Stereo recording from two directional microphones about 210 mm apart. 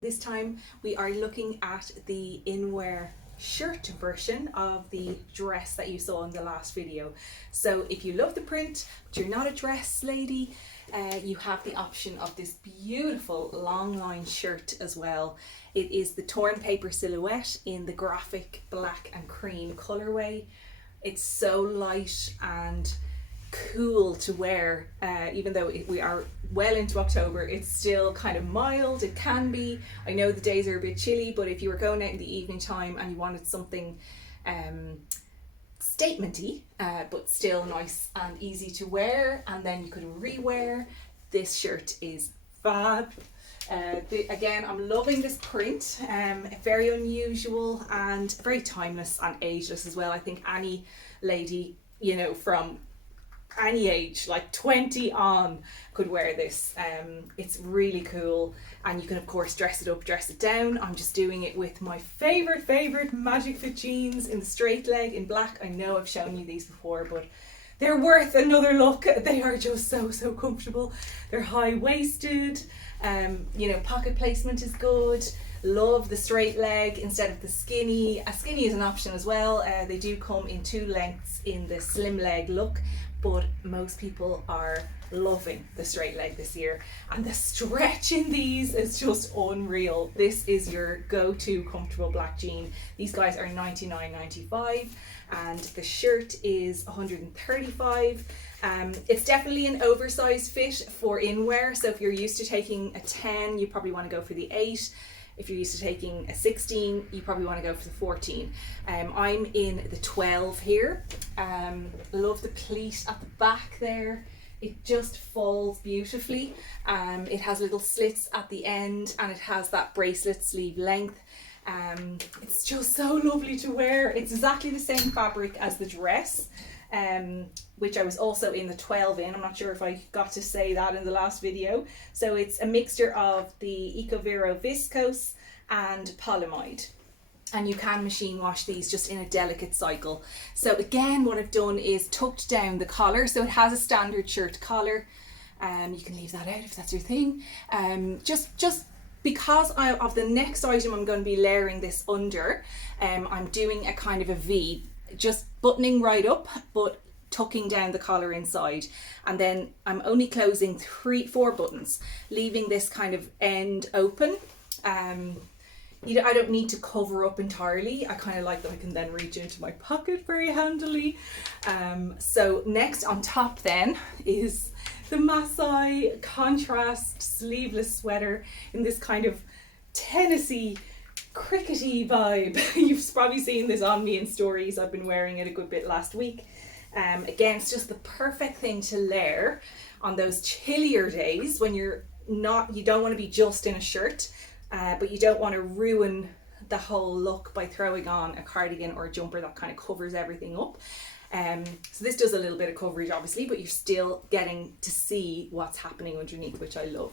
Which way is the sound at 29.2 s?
20° right (ahead or behind).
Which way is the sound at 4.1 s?
20° right (ahead or behind).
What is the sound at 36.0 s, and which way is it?
Speech, 20° right (ahead or behind).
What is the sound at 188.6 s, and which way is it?
Speech, 20° right (ahead or behind).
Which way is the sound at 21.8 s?
20° right (ahead or behind).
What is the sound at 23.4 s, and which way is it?
Speech, 20° right (ahead or behind).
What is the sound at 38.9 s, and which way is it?
Speech, 15° right (ahead or behind).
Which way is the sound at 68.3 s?
15° right (ahead or behind).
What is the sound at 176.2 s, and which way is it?
A woman's voice, 20° right (ahead or behind).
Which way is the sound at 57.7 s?
15° right (ahead or behind).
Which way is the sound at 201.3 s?
20° right (ahead or behind).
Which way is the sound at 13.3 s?
20° right (ahead or behind).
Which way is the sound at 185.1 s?
15° right (ahead or behind).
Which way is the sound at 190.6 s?
20° right (ahead or behind).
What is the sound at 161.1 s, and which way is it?
Speech, 20° right (ahead or behind).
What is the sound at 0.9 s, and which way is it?
Speech, 20° right (ahead or behind).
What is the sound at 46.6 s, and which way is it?
A woman's voice, 15° right (ahead or behind).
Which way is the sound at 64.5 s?
15° right (ahead or behind).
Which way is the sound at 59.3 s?
15° right (ahead or behind).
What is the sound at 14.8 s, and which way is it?
Speech, 20° right (ahead or behind).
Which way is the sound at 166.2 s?
15° right (ahead or behind).